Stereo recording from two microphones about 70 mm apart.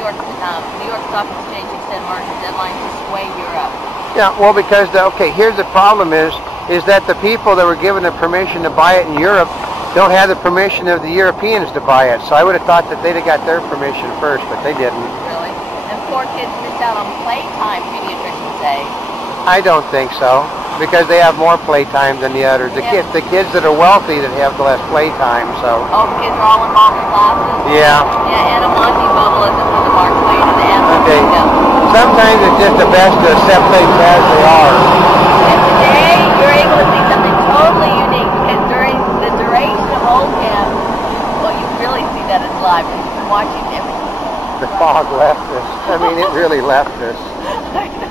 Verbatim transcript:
New York, um, New York Stock Exchange extend market deadline to sway Europe? Yeah, well, because the, okay, here's the problem is is that the people that were given the permission to buy it in Europe don't have the permission of the Europeans to buy it. So I would have thought that they'd have got their permission first, but they didn't. Really? And poor kids miss out on playtime, pediatricians say. I don't think so, because they have more playtime than the others. The yeah. kids, the kids that are wealthy that have less playtime. So. Oh, the kids are all involved in classes. Yeah. Yeah, Anna-Monty Bobolism with the Mark Twain and the Anna. Okay. Sometimes it's just the best to accept things as they are. And today you're able to see something totally unique, because during the duration of Old Camp, well, you really see that it's live. You've been watching everything. The fog left us. I mean, it really left us.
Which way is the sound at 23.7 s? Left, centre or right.
Centre.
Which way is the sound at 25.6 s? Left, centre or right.
Left.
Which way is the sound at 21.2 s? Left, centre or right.
Centre.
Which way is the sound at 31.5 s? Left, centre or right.
Centre.